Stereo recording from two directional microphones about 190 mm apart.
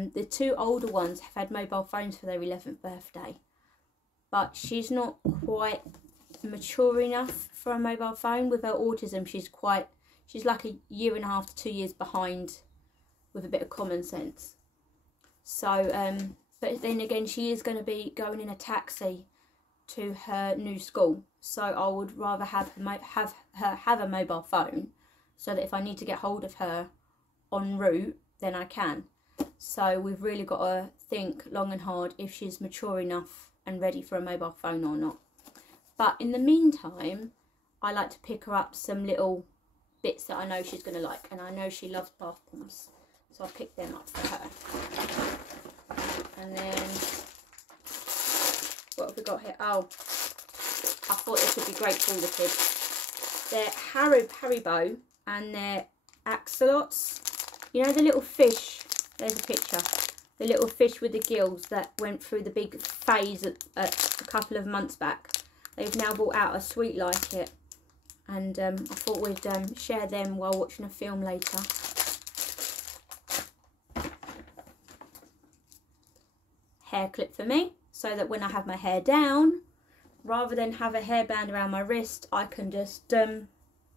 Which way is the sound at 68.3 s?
10° left (ahead or behind).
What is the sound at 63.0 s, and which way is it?
Speech, 5° left (ahead or behind).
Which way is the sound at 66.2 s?
5° left (ahead or behind).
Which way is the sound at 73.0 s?
25° left (ahead or behind).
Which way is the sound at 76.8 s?
5° left (ahead or behind).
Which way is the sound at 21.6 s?
10° left (ahead or behind).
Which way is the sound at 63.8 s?
25° left (ahead or behind).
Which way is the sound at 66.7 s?
5° left (ahead or behind).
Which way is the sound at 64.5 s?
5° left (ahead or behind).